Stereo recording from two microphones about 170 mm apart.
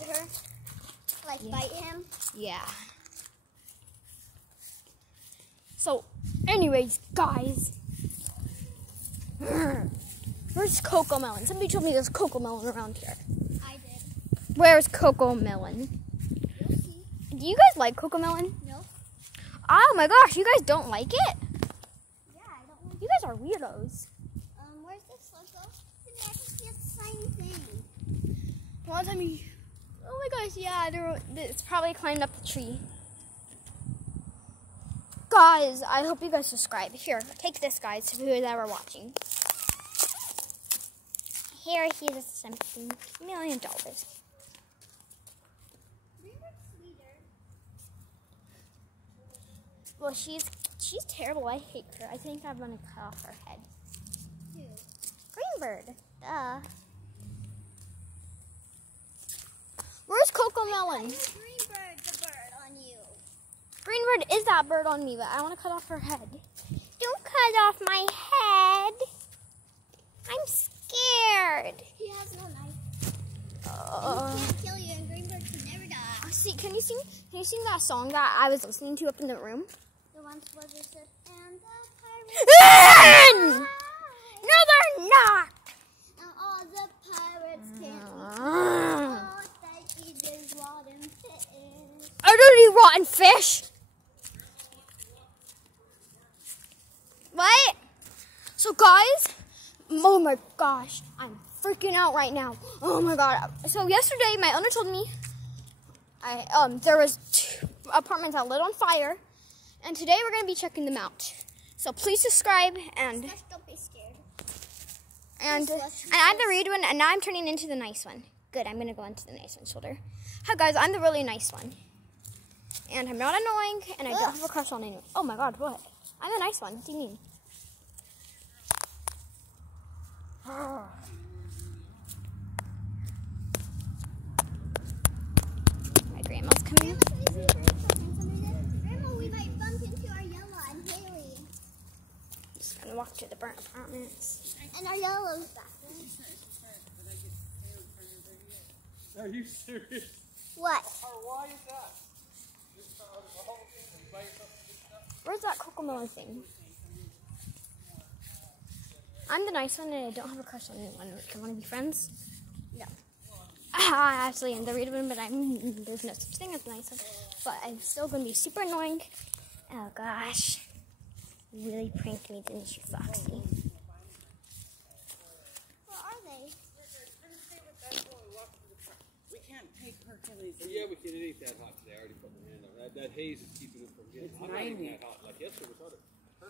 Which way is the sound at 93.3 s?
Centre (ahead or behind).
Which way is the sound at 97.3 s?
Centre (ahead or behind).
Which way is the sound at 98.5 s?
25° left (ahead or behind).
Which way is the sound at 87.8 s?
10° left (ahead or behind).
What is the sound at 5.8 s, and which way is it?
A woman's voice, 10° right (ahead or behind).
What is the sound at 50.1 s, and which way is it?
Speech, 5° right (ahead or behind).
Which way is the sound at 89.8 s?
30° right (ahead or behind).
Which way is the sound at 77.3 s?
20° left (ahead or behind).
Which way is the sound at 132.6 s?
35° left (ahead or behind).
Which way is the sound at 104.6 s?
20° left (ahead or behind).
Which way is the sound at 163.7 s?
5° left (ahead or behind).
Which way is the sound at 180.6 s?
15° right (ahead or behind).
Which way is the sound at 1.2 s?
15° right (ahead or behind).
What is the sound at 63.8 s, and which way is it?
Speech, 5° left (ahead or behind).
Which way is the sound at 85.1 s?
15° right (ahead or behind).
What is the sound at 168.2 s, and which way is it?
Speech, 25° left (ahead or behind).